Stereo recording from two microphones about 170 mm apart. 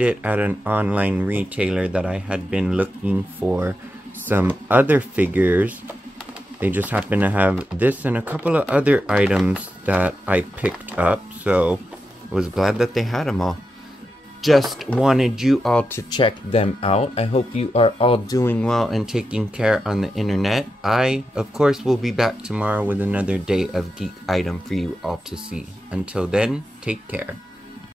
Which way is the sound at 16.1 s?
35° left (ahead or behind).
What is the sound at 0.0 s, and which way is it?
Speech, 10° right (ahead or behind).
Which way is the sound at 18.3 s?
15° left (ahead or behind).